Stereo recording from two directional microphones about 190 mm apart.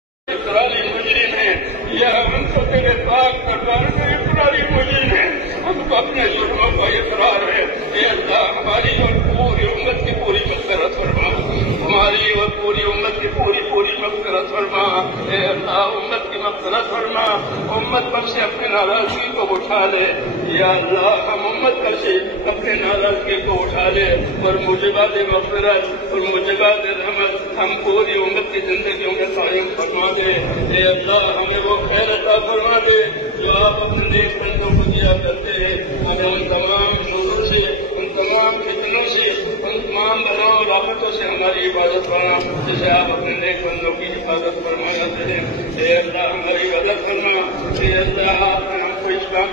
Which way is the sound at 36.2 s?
45° left (ahead or behind).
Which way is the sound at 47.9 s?
50° left (ahead or behind).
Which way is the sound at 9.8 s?
30° right (ahead or behind).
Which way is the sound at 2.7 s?
35° right (ahead or behind).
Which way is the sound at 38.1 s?
50° left (ahead or behind).